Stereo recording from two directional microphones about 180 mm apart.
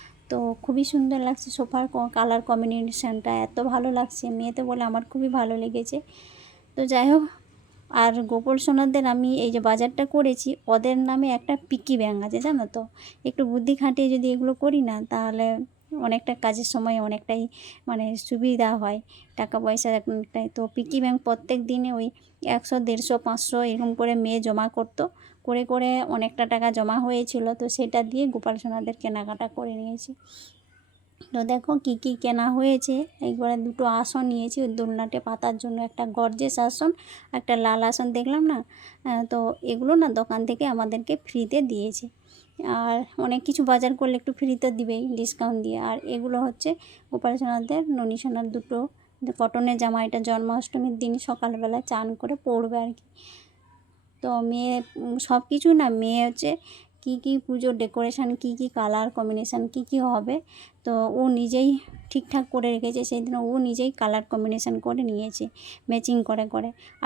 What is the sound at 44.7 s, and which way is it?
Speech, 30° right (ahead or behind).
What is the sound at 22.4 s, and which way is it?
Speech, 40° right (ahead or behind).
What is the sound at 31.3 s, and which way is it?
Speech, 30° right (ahead or behind).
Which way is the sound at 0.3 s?
35° right (ahead or behind).